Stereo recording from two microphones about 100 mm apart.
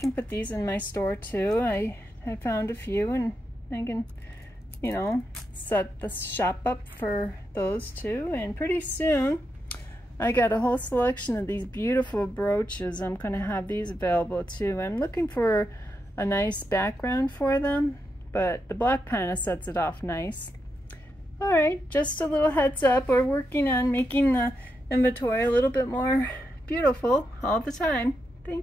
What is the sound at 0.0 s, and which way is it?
A woman's voice, 25° left (ahead or behind).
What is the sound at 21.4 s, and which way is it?
A woman's voice, 20° left (ahead or behind).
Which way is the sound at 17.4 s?
15° left (ahead or behind).